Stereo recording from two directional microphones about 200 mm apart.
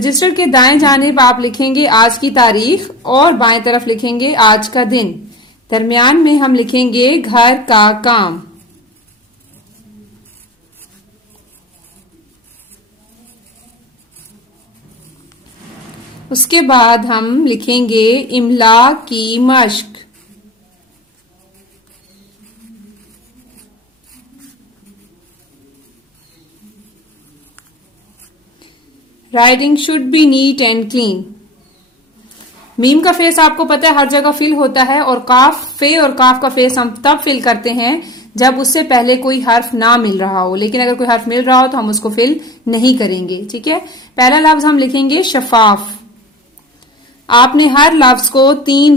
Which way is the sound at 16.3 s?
25° left (ahead or behind).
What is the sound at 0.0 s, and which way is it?
A woman's voice, 20° left (ahead or behind).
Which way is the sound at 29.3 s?
25° left (ahead or behind).